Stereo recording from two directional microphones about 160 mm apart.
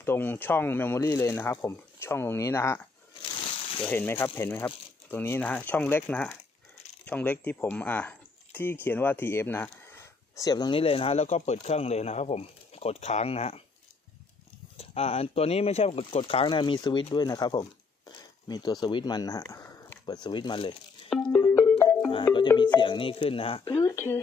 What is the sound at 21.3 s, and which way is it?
Music, 20° left (ahead or behind).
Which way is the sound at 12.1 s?
40° left (ahead or behind).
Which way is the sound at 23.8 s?
15° left (ahead or behind).